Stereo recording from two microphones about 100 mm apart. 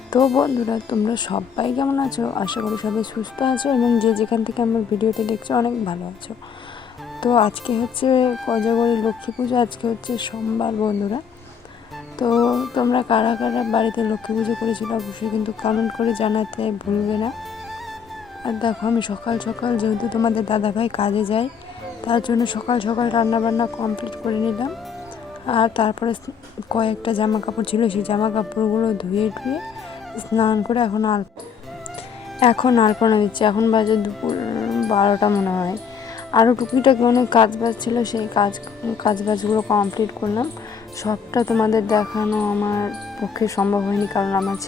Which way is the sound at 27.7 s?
65° left (ahead or behind).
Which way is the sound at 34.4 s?
45° left (ahead or behind).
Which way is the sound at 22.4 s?
55° left (ahead or behind).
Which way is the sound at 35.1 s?
55° left (ahead or behind).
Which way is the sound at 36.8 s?
55° left (ahead or behind).